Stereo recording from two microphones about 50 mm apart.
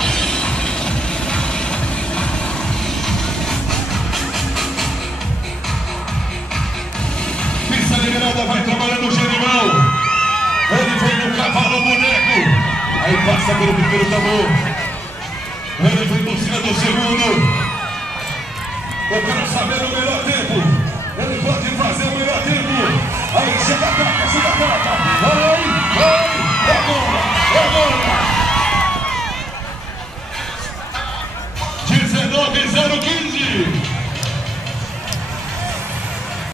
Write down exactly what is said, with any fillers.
Pista liberada, vai trabalhando o Genival. Ele vem no cavalo boneco. Aí passa pelo primeiro tambor. Ele vem buscando o segundo. Eu quero saber o melhor tempo. Ele pode fazer o melhor tempo. Aí chega a placa, chega a placa. Olha aí, vai. É agora, é agora. dezenove zero quinze.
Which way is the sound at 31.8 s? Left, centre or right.
Centre.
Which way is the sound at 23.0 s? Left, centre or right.
Right.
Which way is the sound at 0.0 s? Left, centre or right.
Centre.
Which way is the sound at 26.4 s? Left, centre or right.
Centre.